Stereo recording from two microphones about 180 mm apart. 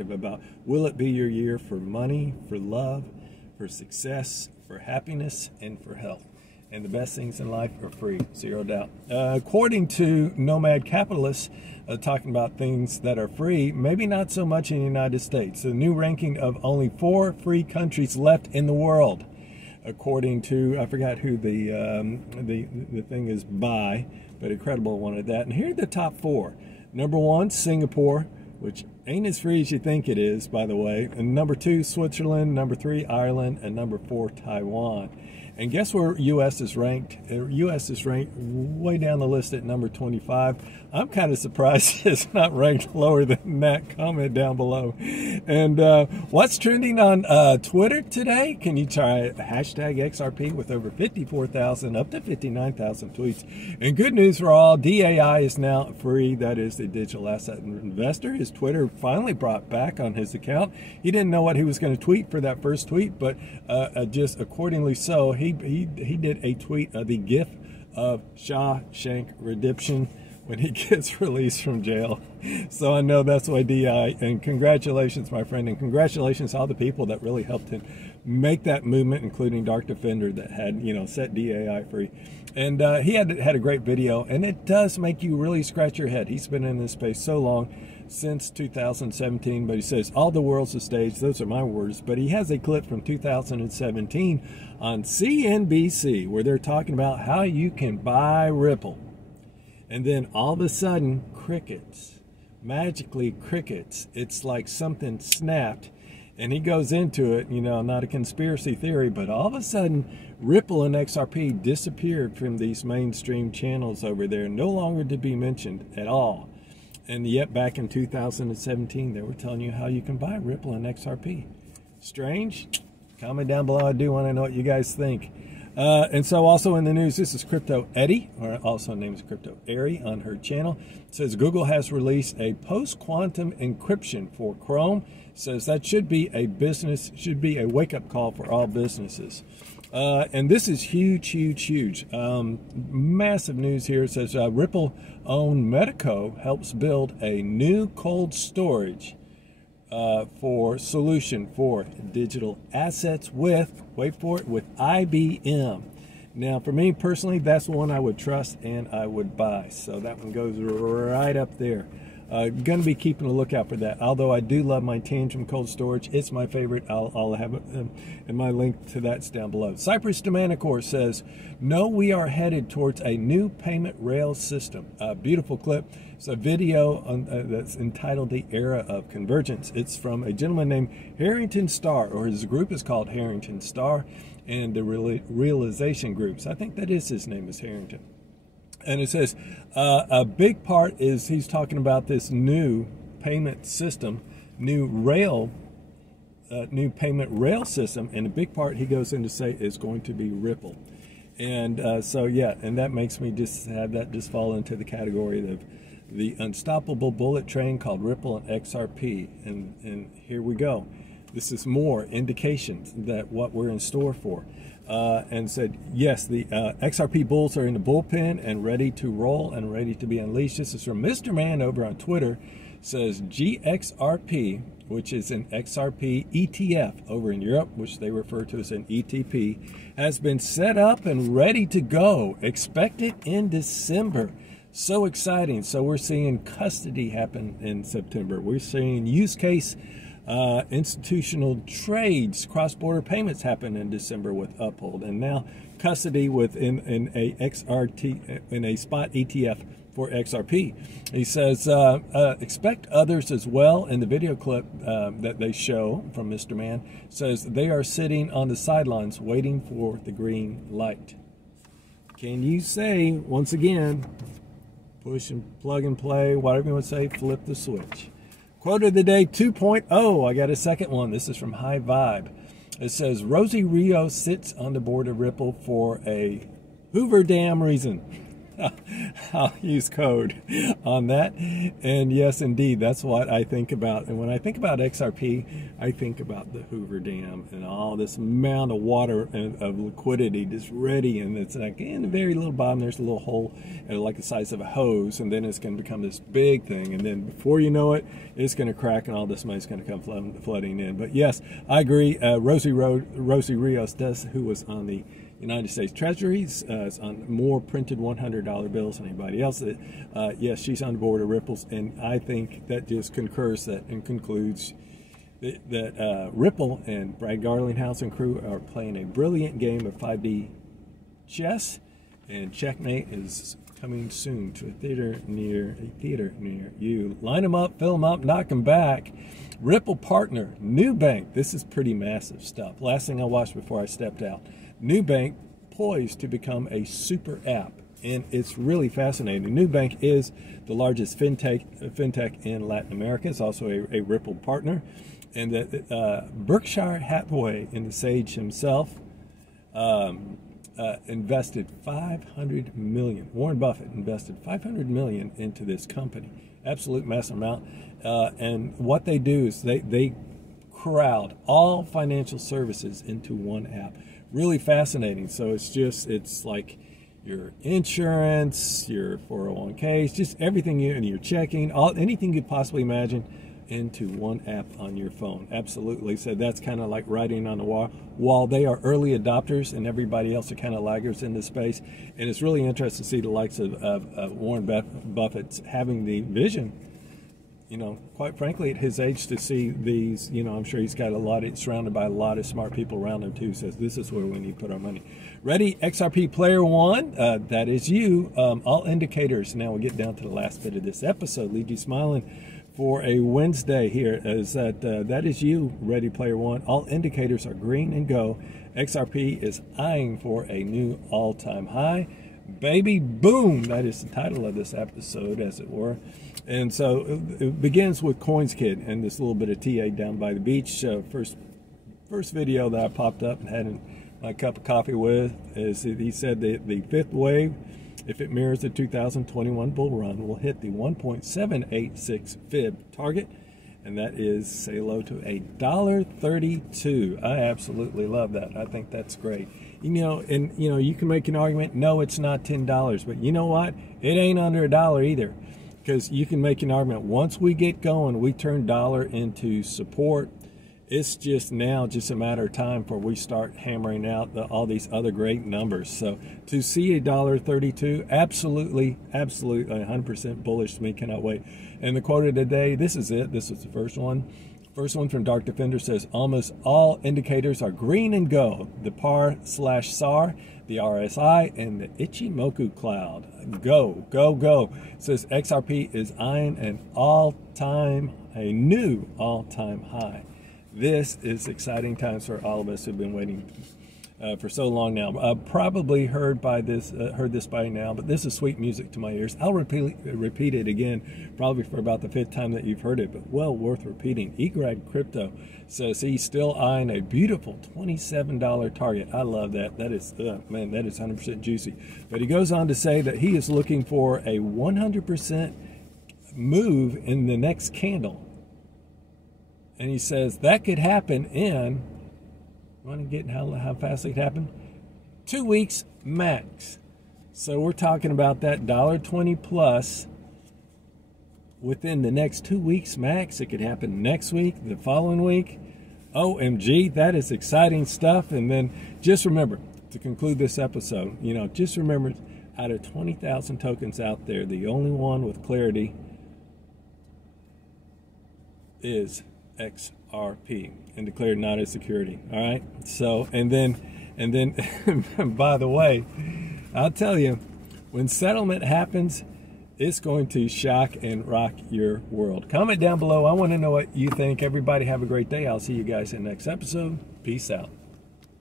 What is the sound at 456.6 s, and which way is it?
Speech, 35° right (ahead or behind).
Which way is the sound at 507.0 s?
35° right (ahead or behind).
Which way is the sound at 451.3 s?
35° right (ahead or behind).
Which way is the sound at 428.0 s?
35° right (ahead or behind).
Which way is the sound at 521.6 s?
35° right (ahead or behind).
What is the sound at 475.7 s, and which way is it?
Speech, 35° right (ahead or behind).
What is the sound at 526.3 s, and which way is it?
Speech, 35° right (ahead or behind).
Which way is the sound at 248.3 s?
35° right (ahead or behind).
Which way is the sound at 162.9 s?
35° right (ahead or behind).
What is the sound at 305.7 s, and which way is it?
Speech, 35° right (ahead or behind).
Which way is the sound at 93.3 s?
Centre (ahead or behind).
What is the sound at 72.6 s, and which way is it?
Speech, 35° right (ahead or behind).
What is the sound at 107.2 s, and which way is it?
Speech, 35° right (ahead or behind).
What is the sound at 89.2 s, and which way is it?
Speech, 35° right (ahead or behind).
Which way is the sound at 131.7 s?
40° right (ahead or behind).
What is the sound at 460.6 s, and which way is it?
Speech, 35° right (ahead or behind).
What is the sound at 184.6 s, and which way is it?
Speech, 40° right (ahead or behind).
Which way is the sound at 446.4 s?
35° right (ahead or behind).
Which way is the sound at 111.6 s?
35° right (ahead or behind).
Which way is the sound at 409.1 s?
35° right (ahead or behind).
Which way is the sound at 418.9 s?
35° right (ahead or behind).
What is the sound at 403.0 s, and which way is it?
Speech, 30° right (ahead or behind).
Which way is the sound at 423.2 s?
35° right (ahead or behind).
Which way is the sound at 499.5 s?
35° right (ahead or behind).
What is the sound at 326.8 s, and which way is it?
Speech, 40° right (ahead or behind).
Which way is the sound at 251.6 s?
35° right (ahead or behind).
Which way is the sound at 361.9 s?
30° right (ahead or behind).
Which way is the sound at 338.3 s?
35° right (ahead or behind).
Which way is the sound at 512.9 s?
35° right (ahead or behind).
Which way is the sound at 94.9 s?
35° right (ahead or behind).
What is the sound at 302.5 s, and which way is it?
Speech, 35° right (ahead or behind).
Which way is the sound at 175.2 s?
40° right (ahead or behind).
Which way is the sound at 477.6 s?
35° right (ahead or behind).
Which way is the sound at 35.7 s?
35° right (ahead or behind).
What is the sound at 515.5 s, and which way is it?
Speech, 35° right (ahead or behind).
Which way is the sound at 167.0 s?
Centre (ahead or behind).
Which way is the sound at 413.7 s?
35° right (ahead or behind).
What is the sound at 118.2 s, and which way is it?
Speech, 30° right (ahead or behind).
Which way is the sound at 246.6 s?
35° right (ahead or behind).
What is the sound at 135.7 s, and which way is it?
Speech, 35° right (ahead or behind).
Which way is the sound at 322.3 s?
35° right (ahead or behind).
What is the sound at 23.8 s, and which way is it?
Speech, 35° right (ahead or behind).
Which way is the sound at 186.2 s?
35° right (ahead or behind).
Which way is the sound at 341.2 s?
35° right (ahead or behind).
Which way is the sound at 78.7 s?
35° right (ahead or behind).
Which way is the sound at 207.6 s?
40° right (ahead or behind).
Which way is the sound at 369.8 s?
35° right (ahead or behind).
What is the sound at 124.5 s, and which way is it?
Speech, 35° right (ahead or behind).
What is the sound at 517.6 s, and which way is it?
Speech, 35° right (ahead or behind).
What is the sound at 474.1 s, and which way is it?
Speech, 35° right (ahead or behind).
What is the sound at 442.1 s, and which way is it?
Speech, 35° right (ahead or behind).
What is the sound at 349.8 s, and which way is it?
Speech, 40° right (ahead or behind).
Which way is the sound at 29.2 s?
35° right (ahead or behind).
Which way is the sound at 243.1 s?
35° right (ahead or behind).